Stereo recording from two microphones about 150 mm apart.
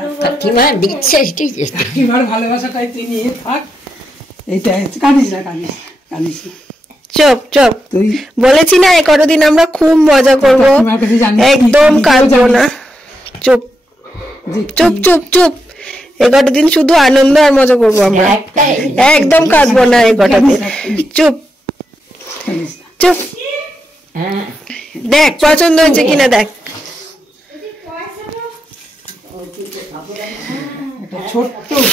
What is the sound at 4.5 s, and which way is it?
A woman's voice, 5° left (ahead or behind).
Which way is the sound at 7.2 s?
5° right (ahead or behind).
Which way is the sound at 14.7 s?
5° left (ahead or behind).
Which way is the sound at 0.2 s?
90° left.